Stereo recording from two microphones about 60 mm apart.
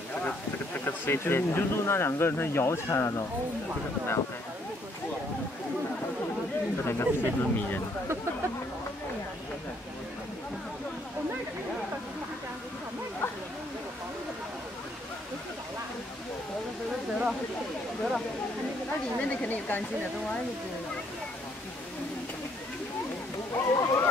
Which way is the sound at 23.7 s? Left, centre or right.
Left.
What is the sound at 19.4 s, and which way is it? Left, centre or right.
Speech, left.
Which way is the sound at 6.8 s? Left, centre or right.
Left.